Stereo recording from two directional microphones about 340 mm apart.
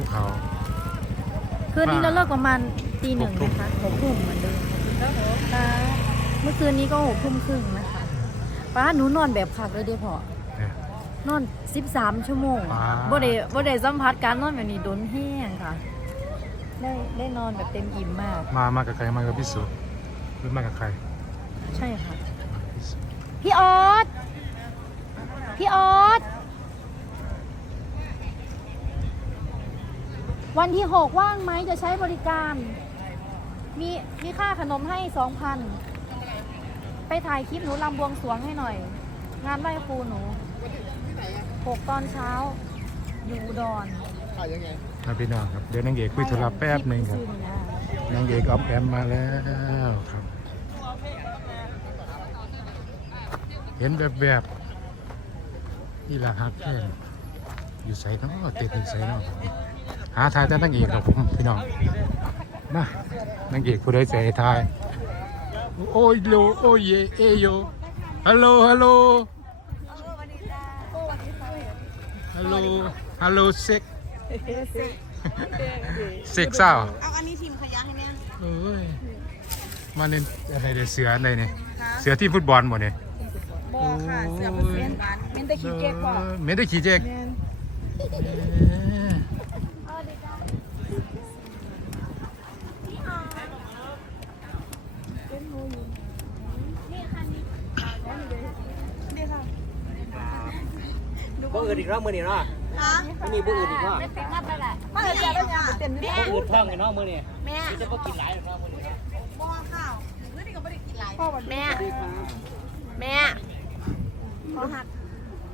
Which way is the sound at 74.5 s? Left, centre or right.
Left.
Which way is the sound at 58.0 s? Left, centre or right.
Centre.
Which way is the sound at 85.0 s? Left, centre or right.
Left.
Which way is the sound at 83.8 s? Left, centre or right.
Left.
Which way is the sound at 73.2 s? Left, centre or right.
Centre.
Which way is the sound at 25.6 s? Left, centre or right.
Centre.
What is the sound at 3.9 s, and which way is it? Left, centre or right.
Speech, centre.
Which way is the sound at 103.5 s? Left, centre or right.
Centre.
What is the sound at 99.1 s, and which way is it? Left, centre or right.
Vehicle, left.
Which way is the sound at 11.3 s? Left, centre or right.
Centre.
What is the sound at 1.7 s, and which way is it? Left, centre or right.
Speech, centre.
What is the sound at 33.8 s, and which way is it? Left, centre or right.
A child's voice, centre.